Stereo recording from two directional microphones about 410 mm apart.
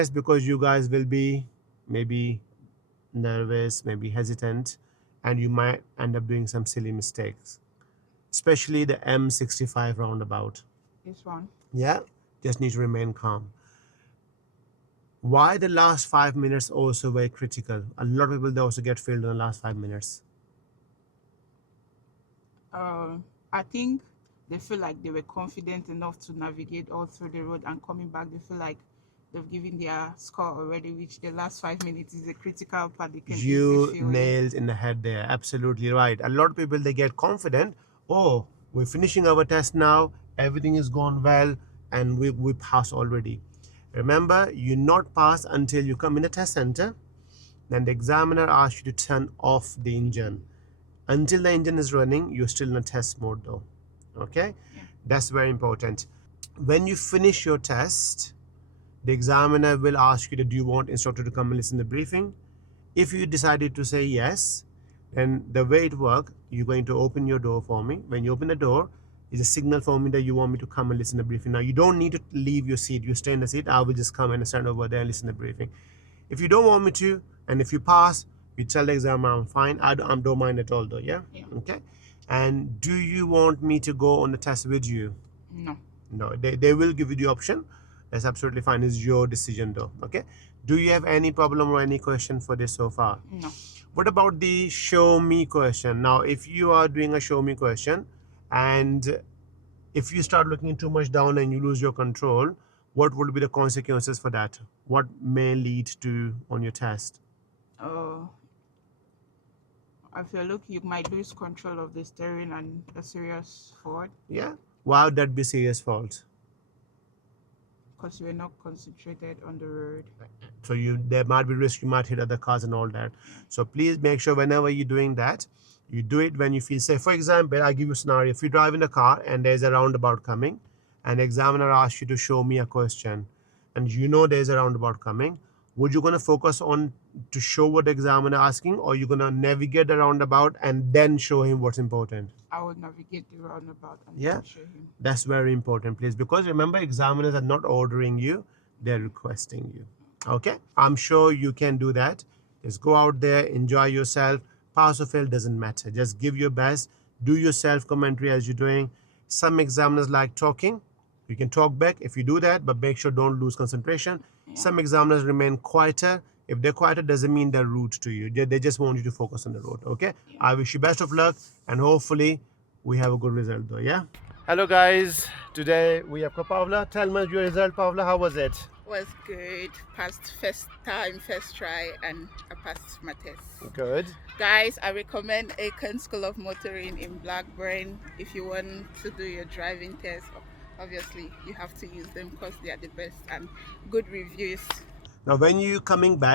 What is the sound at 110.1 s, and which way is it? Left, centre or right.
Speech, left.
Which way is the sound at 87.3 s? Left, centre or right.
Right.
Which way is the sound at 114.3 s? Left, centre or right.
Right.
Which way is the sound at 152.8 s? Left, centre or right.
Right.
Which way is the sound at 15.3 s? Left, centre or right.
Right.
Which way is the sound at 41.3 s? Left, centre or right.
Right.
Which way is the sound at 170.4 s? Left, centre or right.
Right.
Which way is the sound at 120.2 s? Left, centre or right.
Right.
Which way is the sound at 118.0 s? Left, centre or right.
Left.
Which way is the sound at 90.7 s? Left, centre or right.
Right.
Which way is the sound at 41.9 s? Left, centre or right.
Right.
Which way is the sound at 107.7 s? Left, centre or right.
Left.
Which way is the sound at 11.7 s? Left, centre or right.
Right.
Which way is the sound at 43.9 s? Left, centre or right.
Right.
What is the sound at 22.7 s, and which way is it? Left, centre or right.
A woman's voice, left.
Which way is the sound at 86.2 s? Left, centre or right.
Right.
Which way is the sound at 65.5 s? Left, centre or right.
Right.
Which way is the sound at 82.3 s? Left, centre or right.
Right.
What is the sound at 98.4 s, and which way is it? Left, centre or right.
Speech, right.